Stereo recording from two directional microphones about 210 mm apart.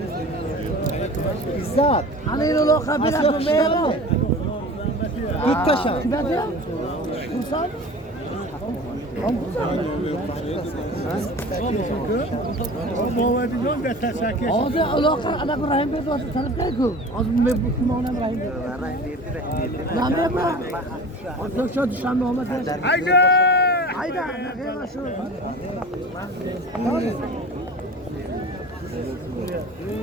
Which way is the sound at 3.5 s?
15° left (ahead or behind).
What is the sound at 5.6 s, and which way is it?
Speech, 25° left (ahead or behind).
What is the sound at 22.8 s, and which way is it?
Speech, 55° left (ahead or behind).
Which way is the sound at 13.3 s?
45° left (ahead or behind).